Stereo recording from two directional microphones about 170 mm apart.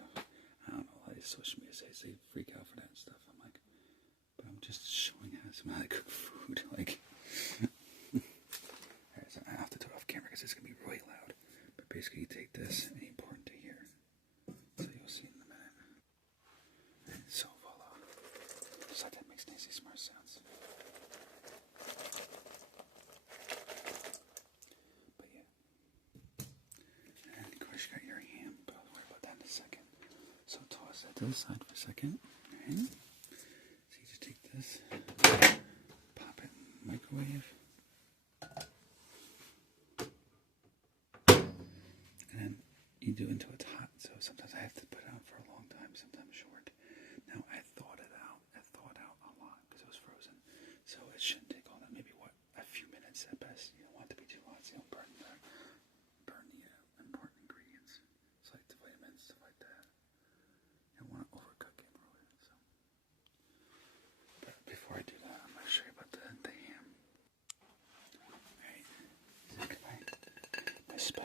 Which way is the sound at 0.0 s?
35° right (ahead or behind).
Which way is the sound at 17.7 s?
30° right (ahead or behind).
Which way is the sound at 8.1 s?
60° right (ahead or behind).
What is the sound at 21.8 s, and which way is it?
Crumpling, 35° left (ahead or behind).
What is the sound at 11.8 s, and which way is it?
Whispering, 65° right (ahead or behind).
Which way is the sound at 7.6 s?
70° right (ahead or behind).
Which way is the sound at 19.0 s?
30° right (ahead or behind).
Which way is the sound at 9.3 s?
65° right (ahead or behind).